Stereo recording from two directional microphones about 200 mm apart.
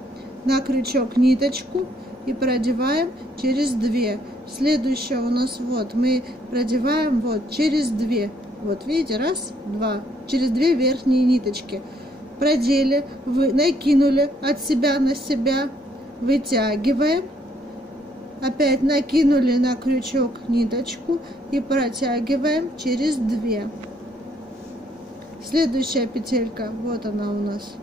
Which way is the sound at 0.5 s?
50° right (ahead or behind).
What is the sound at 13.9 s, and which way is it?
A woman's voice, 50° right (ahead or behind).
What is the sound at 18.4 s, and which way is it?
A woman's voice, 50° right (ahead or behind).